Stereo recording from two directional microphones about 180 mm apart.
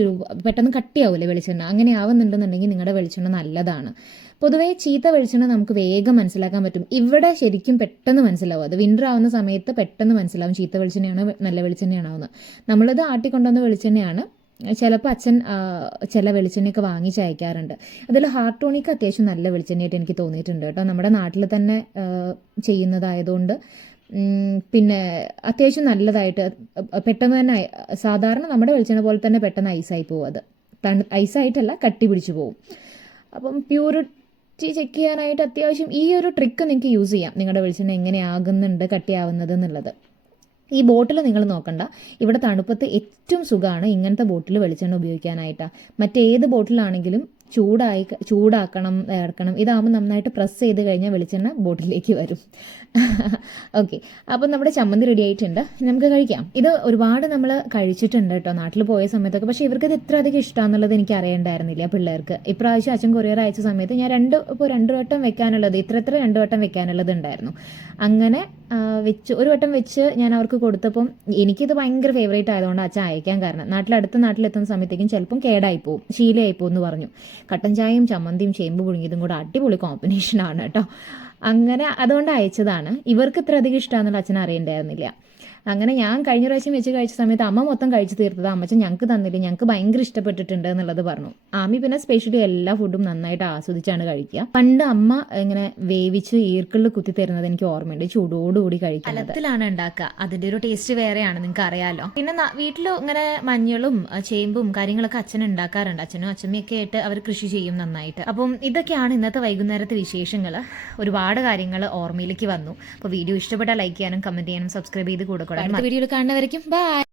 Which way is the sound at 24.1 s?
20° right (ahead or behind).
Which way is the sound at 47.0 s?
25° right (ahead or behind).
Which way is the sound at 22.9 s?
25° right (ahead or behind).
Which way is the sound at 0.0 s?
30° right (ahead or behind).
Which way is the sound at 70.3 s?
20° right (ahead or behind).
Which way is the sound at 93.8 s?
20° right (ahead or behind).